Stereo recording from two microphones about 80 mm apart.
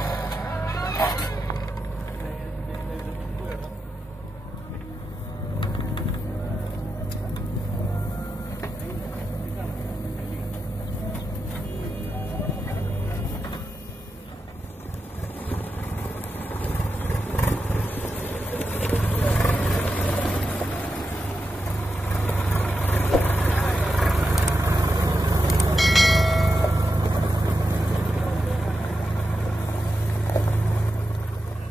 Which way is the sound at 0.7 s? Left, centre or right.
Left.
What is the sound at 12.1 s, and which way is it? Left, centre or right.
Music, left.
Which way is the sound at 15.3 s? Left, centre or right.
Left.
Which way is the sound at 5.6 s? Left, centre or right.
Left.